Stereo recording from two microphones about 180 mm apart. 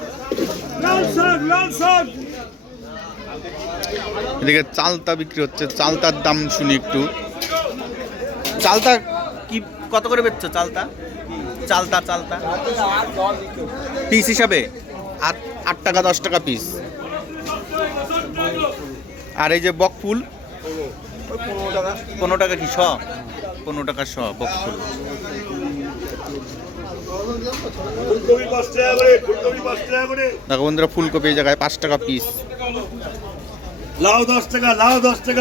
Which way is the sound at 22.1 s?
5° left (ahead or behind).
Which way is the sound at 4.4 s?
10° right (ahead or behind).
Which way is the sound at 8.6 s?
10° right (ahead or behind).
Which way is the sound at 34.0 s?
40° right (ahead or behind).